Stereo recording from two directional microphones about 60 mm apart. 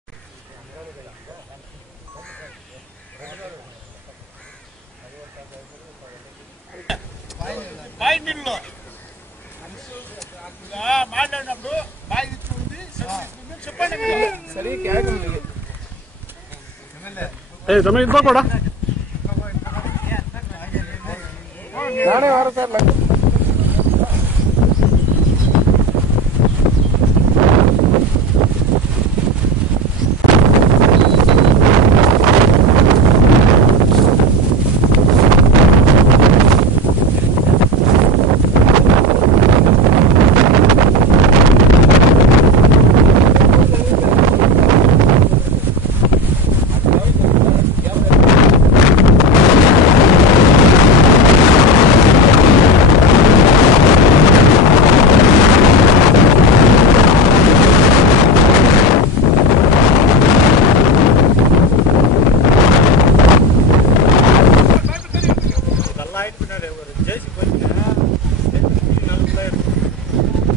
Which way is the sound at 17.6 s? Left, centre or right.
Centre.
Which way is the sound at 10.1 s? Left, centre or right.
Centre.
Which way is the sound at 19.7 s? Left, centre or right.
Left.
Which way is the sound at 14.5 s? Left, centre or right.
Right.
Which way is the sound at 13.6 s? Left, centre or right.
Centre.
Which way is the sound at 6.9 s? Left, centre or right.
Centre.